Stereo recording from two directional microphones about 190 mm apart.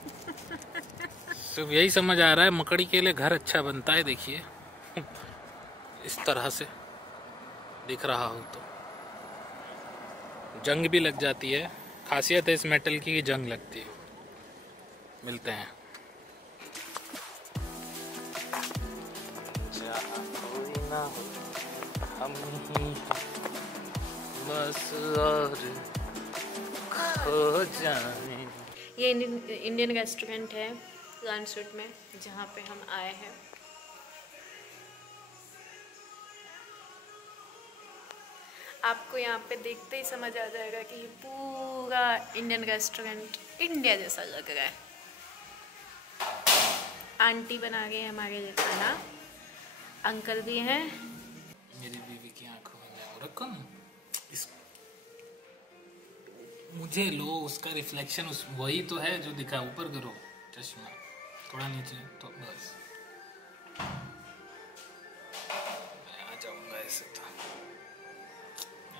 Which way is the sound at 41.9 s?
10° right (ahead or behind).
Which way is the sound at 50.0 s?
15° left (ahead or behind).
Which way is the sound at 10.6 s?
Centre (ahead or behind).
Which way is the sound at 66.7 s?
10° right (ahead or behind).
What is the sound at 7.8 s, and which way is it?
Speech, centre (ahead or behind).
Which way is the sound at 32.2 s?
20° left (ahead or behind).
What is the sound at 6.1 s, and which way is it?
Speech, centre (ahead or behind).